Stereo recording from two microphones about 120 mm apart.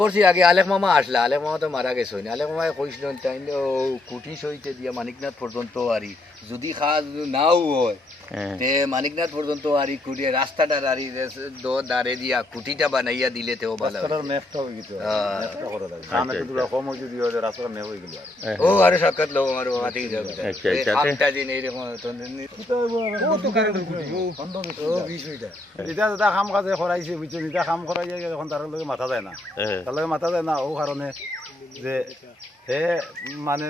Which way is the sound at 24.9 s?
20° right (ahead or behind).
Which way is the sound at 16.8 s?
20° right (ahead or behind).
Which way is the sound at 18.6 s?
15° left (ahead or behind).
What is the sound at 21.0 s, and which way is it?
A man's voice, 15° left (ahead or behind).